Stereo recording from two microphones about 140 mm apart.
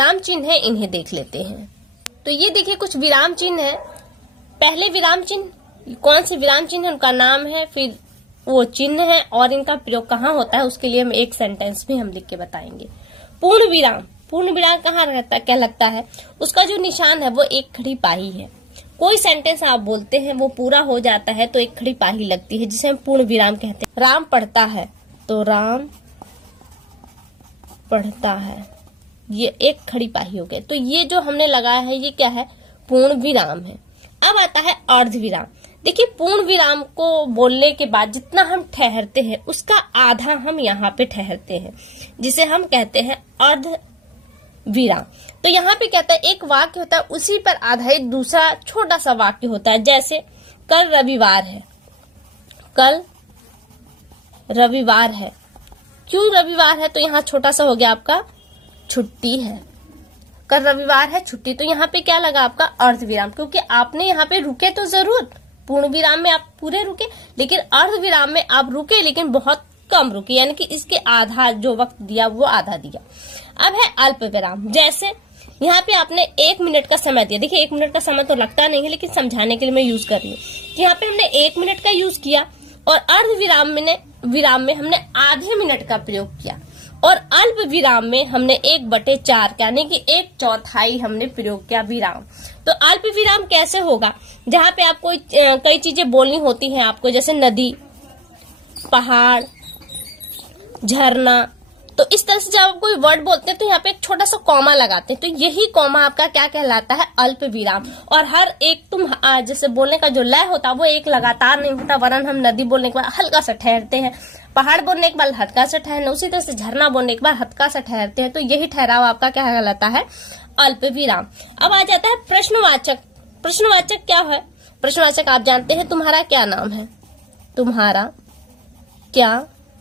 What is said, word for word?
विराम चिन्ह है, इन्हें देख लेते हैं। तो ये देखिए कुछ विराम चिन्ह है। पहले विराम चिन्ह कौन सी विराम चिन्ह है, उनका नाम है, फिर वो चिन्ह है और इनका प्रयोग कहाँ होता है, उसके लिए हम एक सेंटेंस भी हम लिख के बताएंगे। पूर्ण विराम, पूर्ण विराम कहाँ रहता है, क्या लगता है, उसका जो निशान है वो एक खड़ी पाही है। कोई सेंटेंस आप बोलते हैं वो पूरा हो जाता है तो एक खड़ी पाही लगती है, जिसे हम पूर्ण विराम कहते हैं। राम पढ़ता है तो राम पढ़ता है, ये एक खड़ी पाही हो गई। तो ये जो हमने लगाया है ये क्या है, पूर्ण विराम है। अब आता है अर्ध विराम। देखिए पूर्ण विराम को बोलने के बाद जितना हम ठहरते हैं उसका आधा हम यहाँ पे ठहरते हैं, जिसे हम कहते हैं अर्ध विराम। तो यहाँ पे कहता है एक वाक्य होता है, उसी पर आधारित दूसरा छोटा सा वाक्य होता है। जैसे कल रविवार है, कल रविवार है, क्यों रविवार है, तो यहाँ छोटा सा हो गया आपका छुट्टी है। कल रविवार है, छुट्टी, तो यहाँ पे क्या लगा आपका अर्ध विराम, क्योंकि आपने यहाँ पे रुके तो जरूर, पूर्ण विराम में आप पूरे रुके, लेकिन अर्ध विराम में आप रुके लेकिन बहुत कम रुके, यानी कि इसके आधा जो वक्त दिया वो आधा दिया। अब है अल्प विराम। जैसे यहाँ पे आपने एक मिनट का समय दिया, देखिए एक मिनट का समय तो लगता नहीं है लेकिन समझाने के लिए मैं यूज कर रही हूँ कि यहाँ पे हमने एक मिनट का यूज किया और अर्ध विराम में विराम में हमने आधे मिनट का प्रयोग किया और अल्प विराम में हमने एक बटे चार यानी कि एक चौथाई हमने प्रयोग किया विराम। तो अल्प विराम कैसे होगा, जहाँ पे आपको कई चीजें बोलनी होती हैं आपको, जैसे नदी, पहाड़, झरना, तो इस तरह से जब आप कोई वर्ड बोलते हैं तो यहाँ पे एक छोटा सा कॉमा लगाते हैं, तो यही कॉमा आपका क्या कहलाता है, अल्प विराम। और हर एक तुम जैसे बोलने का जो लय होता है वो एक लगातार नहीं होता, वरन हम नदी बोलने के बाद हल्का सा ठहरते हैं, पहाड़ बोलने के बाद हल्का सा ठहरना, उसी तरह से झरना बोलने के बाद हल्का सा ठहरते हैं, तो यही ठहराव आपका क्या कहलाता है, अल्प विराम। अब आ जाता है प्रश्नवाचक। प्रश्नवाचक क्या है, प्रश्नवाचक आप जानते हैं, तुम्हारा क्या नाम है, तुम्हारा क्या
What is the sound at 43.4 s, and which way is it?
A woman's voice, 50° right (ahead or behind).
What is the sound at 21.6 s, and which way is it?
A woman's voice, 55° right (ahead or behind).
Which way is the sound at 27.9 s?
45° right (ahead or behind).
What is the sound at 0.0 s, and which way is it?
A woman's voice, 30° right (ahead or behind).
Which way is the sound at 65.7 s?
25° right (ahead or behind).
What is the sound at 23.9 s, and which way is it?
A woman's voice, 35° right (ahead or behind).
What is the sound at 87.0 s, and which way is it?
A woman's voice, 40° right (ahead or behind).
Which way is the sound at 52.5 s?
35° right (ahead or behind).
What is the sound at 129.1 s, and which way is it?
A woman's voice, 35° right (ahead or behind).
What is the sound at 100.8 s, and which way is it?
A woman's voice, 40° right (ahead or behind).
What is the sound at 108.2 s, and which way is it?
A woman's voice, 40° right (ahead or behind).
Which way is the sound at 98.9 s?
40° right (ahead or behind).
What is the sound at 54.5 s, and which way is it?
A woman's voice, 45° right (ahead or behind).